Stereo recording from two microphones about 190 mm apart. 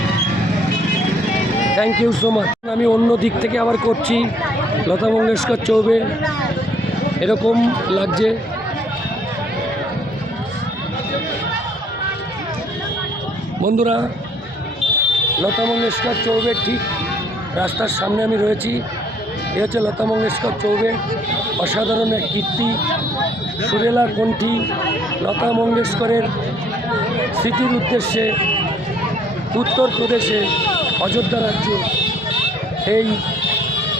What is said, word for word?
Thank you so much. আমি অন্য দিক থেকে আবার করছি লতা মঙ্গেশকর চৌবে, এরকম লাগছে। বন্ধুরা, লতা মঙ্গেশকর চৌবে ঠিক রাস্তার সামনে আমি রয়েছি। এ হচ্ছে লতা মঙ্গেশকর চৌবে, অসাধারণ এক কীর্তি, সুরেলা কণ্ঠী লতা মঙ্গেশকরের স্মৃতির উদ্দেশ্যে উত্তরপ্রদেশে অযোধ্যা রাজ্যে এই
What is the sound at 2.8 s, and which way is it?
Speech, 5° left (ahead or behind).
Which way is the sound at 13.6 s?
45° right (ahead or behind).